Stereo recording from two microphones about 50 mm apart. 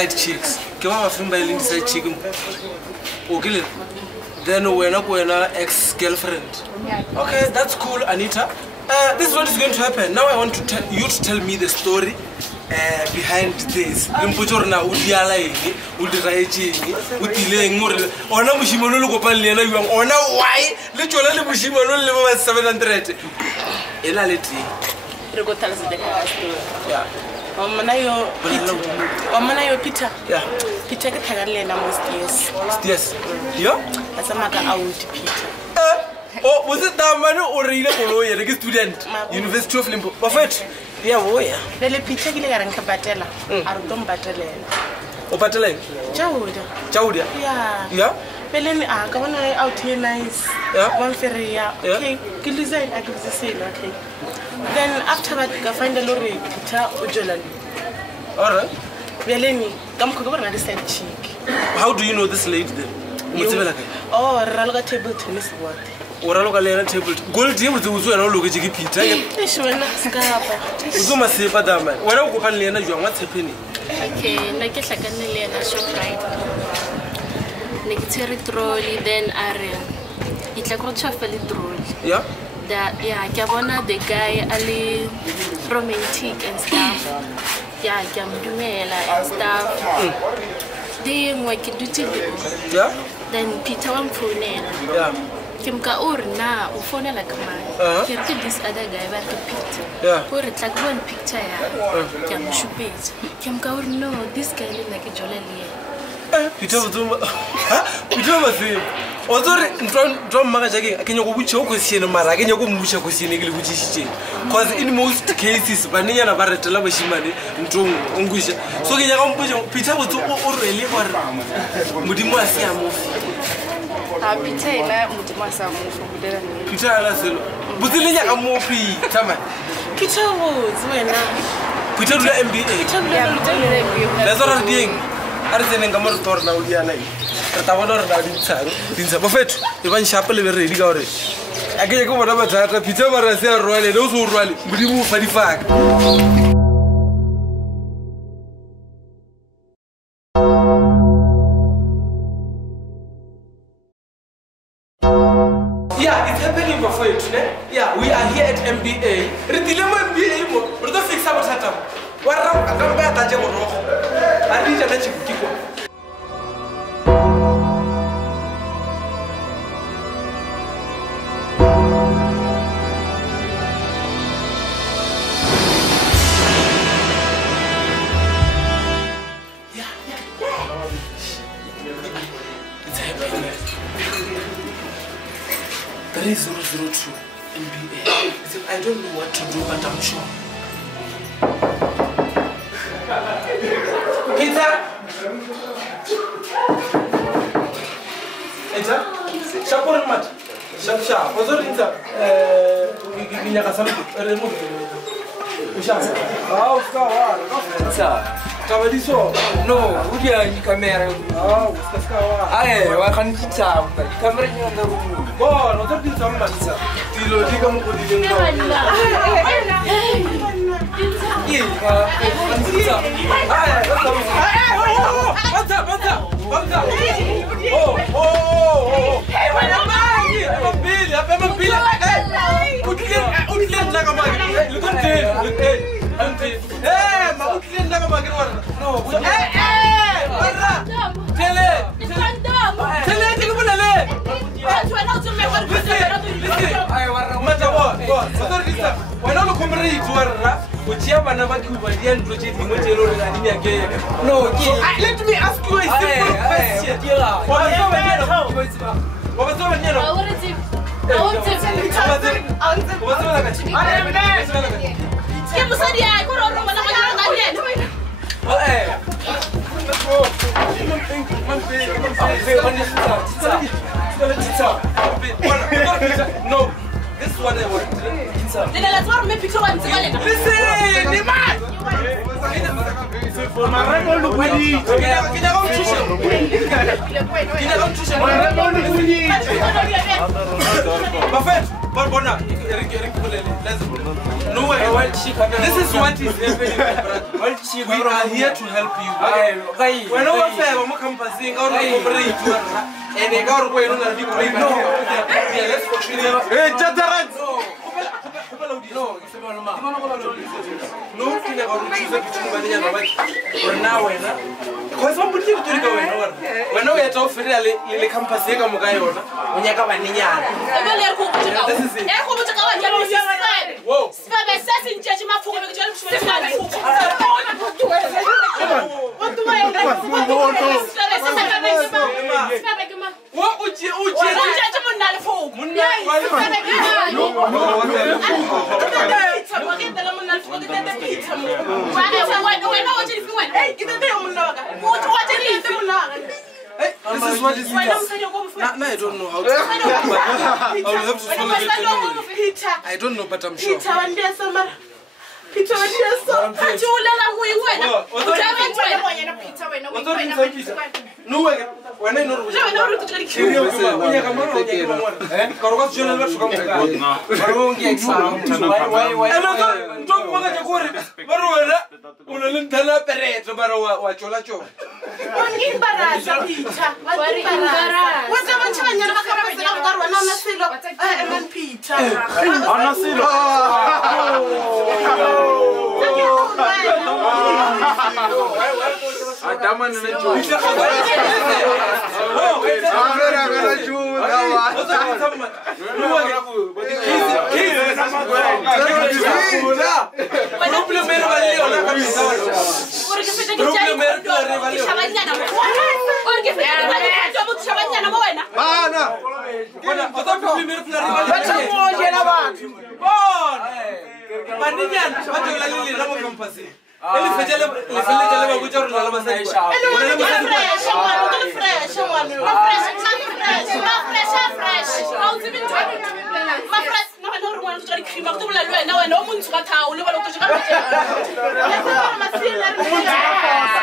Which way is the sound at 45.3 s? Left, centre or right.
Centre.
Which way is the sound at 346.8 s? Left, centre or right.
Centre.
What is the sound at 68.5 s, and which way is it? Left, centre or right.
Speech, centre.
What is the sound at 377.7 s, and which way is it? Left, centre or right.
A man's voice, centre.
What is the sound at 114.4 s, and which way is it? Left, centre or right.
A man's voice, centre.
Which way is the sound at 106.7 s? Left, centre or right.
Centre.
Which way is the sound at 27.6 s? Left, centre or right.
Centre.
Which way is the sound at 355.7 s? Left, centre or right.
Centre.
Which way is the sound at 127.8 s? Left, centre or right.
Left.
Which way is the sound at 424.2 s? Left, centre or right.
Centre.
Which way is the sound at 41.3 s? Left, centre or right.
Centre.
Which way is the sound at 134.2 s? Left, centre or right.
Centre.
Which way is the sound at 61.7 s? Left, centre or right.
Centre.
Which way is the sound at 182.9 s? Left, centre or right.
Centre.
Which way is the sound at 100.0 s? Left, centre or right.
Centre.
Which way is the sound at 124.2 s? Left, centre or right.
Centre.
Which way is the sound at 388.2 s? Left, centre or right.
Centre.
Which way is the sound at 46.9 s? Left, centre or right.
Centre.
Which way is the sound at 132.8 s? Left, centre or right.
Centre.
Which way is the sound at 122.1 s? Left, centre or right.
Centre.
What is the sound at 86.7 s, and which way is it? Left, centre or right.
Speech, right.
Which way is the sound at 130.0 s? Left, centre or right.
Centre.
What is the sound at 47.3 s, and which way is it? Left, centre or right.
A man's voice, centre.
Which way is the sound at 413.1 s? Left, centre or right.
Centre.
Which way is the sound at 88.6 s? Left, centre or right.
Centre.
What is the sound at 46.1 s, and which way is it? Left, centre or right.
Speech, centre.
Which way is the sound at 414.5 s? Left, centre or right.
Centre.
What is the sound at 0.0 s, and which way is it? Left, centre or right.
A man's voice, centre.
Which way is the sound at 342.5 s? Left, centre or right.
Centre.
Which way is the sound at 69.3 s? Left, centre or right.
Centre.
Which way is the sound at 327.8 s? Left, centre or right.
Centre.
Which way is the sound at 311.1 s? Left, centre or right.
Centre.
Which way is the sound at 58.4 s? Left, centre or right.
Centre.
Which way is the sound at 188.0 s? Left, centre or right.
Centre.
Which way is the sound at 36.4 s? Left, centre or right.
Centre.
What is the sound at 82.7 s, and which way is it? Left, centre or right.
Speech, centre.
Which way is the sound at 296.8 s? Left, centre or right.
Centre.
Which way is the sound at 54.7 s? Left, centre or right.
Centre.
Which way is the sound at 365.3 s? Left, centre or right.
Centre.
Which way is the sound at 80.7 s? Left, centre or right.
Centre.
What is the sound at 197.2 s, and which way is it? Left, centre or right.
Music, centre.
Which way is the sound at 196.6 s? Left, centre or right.
Centre.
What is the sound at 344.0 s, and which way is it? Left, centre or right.
Chatter, centre.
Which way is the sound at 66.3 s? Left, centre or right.
Centre.